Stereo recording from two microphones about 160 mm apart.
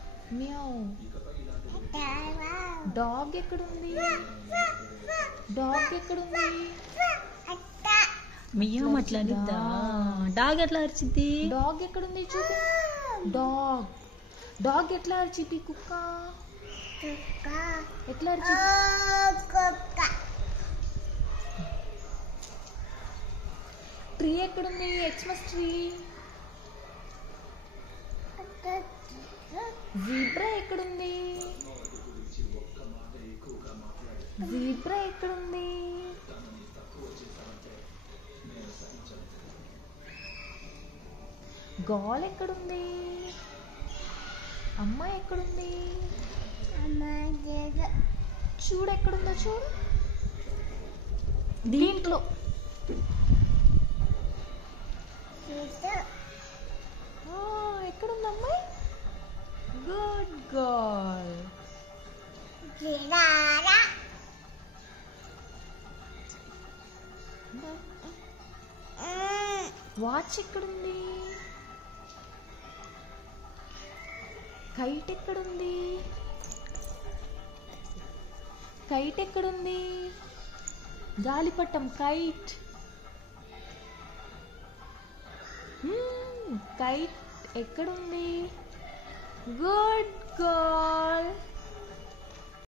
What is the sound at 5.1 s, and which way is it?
A woman's voice, 20° left (ahead or behind).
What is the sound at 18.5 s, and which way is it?
Child singing, 15° left (ahead or behind).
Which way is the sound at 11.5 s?
25° left (ahead or behind).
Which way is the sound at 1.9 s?
15° left (ahead or behind).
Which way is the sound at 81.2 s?
25° left (ahead or behind).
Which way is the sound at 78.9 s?
30° left (ahead or behind).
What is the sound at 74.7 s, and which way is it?
Speech, 25° left (ahead or behind).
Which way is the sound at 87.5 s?
30° left (ahead or behind).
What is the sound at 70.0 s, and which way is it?
Speech, 30° left (ahead or behind).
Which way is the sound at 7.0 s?
15° left (ahead or behind).